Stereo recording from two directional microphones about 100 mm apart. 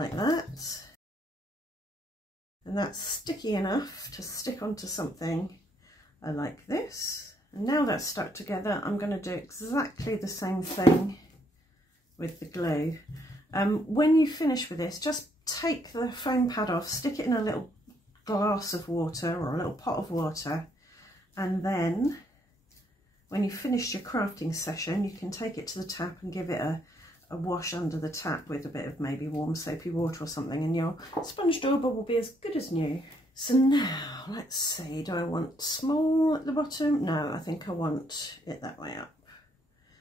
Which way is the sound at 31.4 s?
60° left (ahead or behind).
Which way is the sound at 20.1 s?
35° left (ahead or behind).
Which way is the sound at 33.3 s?
50° left (ahead or behind).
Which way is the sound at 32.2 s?
80° left.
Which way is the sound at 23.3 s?
35° left (ahead or behind).